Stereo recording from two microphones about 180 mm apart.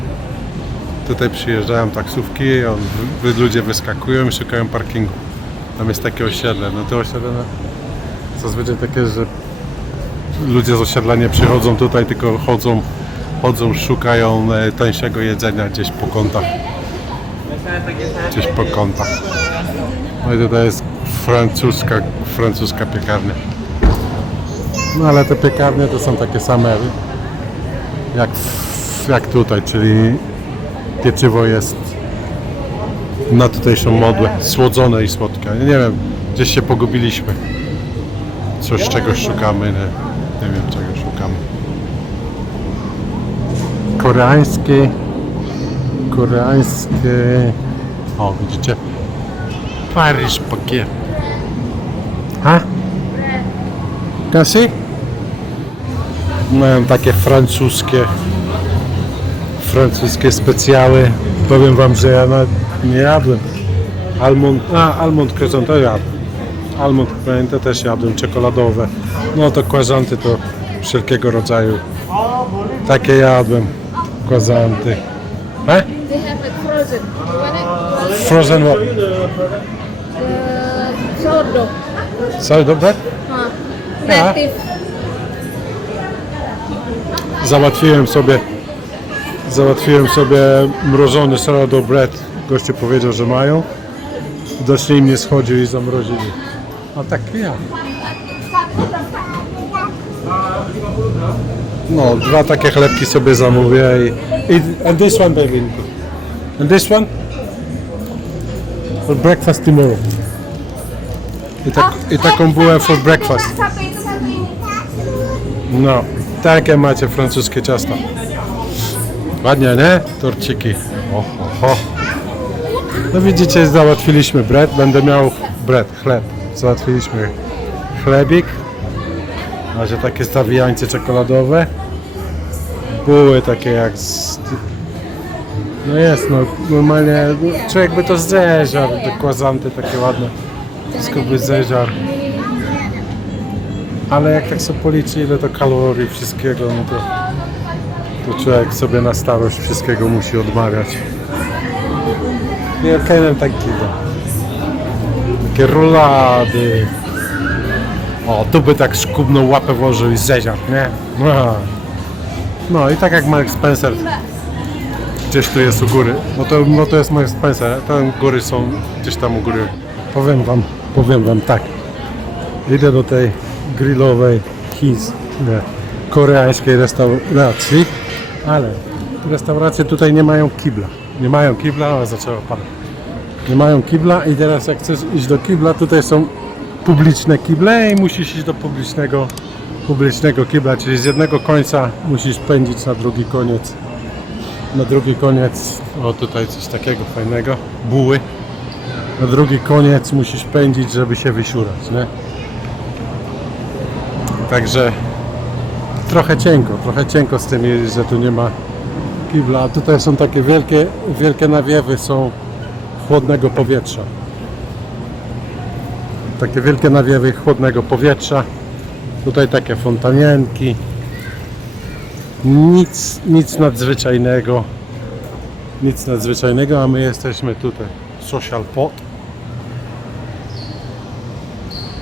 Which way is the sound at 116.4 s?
Centre (ahead or behind).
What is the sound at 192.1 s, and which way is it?
Speech, 30° right (ahead or behind).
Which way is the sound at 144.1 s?
5° left (ahead or behind).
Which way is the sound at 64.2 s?
Centre (ahead or behind).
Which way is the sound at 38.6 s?
Centre (ahead or behind).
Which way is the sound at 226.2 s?
35° right (ahead or behind).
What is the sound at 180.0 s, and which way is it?
Speech, 20° right (ahead or behind).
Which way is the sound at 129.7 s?
Centre (ahead or behind).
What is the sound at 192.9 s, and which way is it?
Speech, 20° right (ahead or behind).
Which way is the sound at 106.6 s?
Centre (ahead or behind).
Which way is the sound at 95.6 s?
35° right (ahead or behind).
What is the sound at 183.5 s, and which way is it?
A man's voice, 25° right (ahead or behind).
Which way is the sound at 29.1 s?
5° right (ahead or behind).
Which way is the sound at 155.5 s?
Centre (ahead or behind).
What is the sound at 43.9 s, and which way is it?
Speech, 5° right (ahead or behind).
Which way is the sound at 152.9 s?
10° left (ahead or behind).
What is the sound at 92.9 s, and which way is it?
Speech, 20° right (ahead or behind).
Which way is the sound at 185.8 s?
35° right (ahead or behind).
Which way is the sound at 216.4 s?
15° right (ahead or behind).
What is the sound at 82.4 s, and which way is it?
A man's voice, centre (ahead or behind).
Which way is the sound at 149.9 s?
20° right (ahead or behind).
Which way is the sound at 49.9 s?
5° left (ahead or behind).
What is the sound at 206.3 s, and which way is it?
Speech, 30° right (ahead or behind).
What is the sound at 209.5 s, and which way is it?
Speech, 35° right (ahead or behind).